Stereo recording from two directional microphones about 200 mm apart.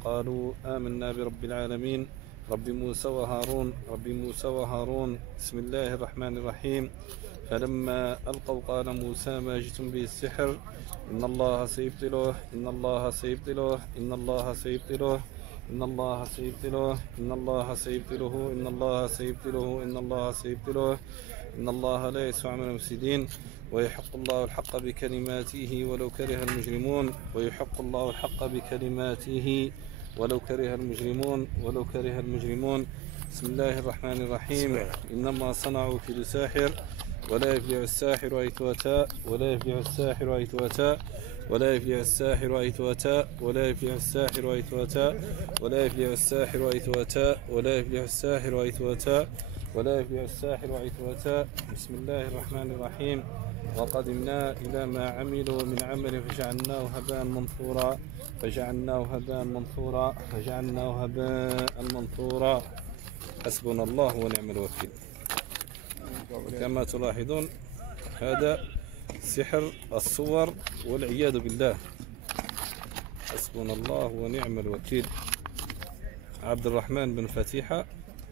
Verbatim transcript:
قالوا آمنا برب العالمين رب موسى وهارون رب موسى وهارون بسم الله الرحمن الرحيم فلما ألقوا قال موسى ما جئتم به السحر إن الله سيبطله إن الله سيبطله إن الله سيبطله إن الله سيبطله إن الله سيبطله إن الله سيبطله إن الله سيبطله إن الله لا يسمع من المفسدين ويحق الله الحق بكلماته ولو كره المجرمون ويحق الله الحق بكلماته ولو كره المجرمون ولو كره المجرمون بسم الله الرحمن الرحيم إنما صنعوا كيد ساحر ولا يفلح الساحر حيث أتى ولا يفلح الساحر حيث أتى ولا يفلح الساحر حيث أتى ولا يفلح الساحر حيث أتى ولا يفلح الساحر حيث أتى ولا يفلح الساحر حيث أتى ولا يفلح الساحر حيث أتى بسم الله الرحمن الرحيم وقدمنا إلى ما عملوا من عمل فجعلناه هباء منثورا فجعلناه هباء منثورا فجعلناه هباء منثورا حسبنا الله ونعم الوكيل. كما تلاحظون هذا سحر الصور والعياذ بالله. حسبنا الله ونعم الوكيل. عبد الرحمن بن فتيحة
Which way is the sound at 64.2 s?
10° left (ahead or behind).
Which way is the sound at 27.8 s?
Centre (ahead or behind).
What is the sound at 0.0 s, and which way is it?
Speech, 10° right (ahead or behind).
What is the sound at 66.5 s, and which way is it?
Speech, 25° right (ahead or behind).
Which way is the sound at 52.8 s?
10° right (ahead or behind).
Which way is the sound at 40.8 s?
20° right (ahead or behind).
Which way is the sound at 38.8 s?
5° right (ahead or behind).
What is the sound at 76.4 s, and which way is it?
Speech, 30° right (ahead or behind).